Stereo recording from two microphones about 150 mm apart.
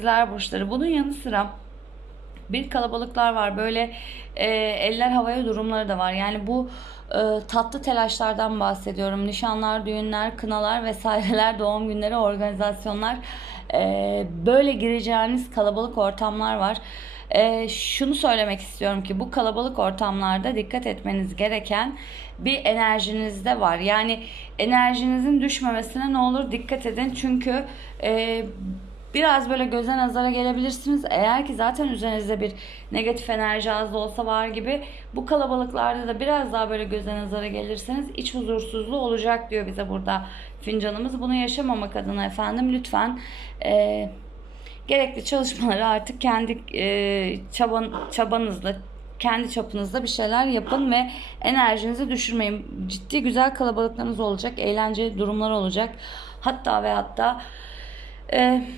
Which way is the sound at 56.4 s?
15° left (ahead or behind).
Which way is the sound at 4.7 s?
15° left (ahead or behind).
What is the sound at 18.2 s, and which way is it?
Speech, 20° left (ahead or behind).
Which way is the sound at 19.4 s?
20° left (ahead or behind).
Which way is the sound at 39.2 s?
15° left (ahead or behind).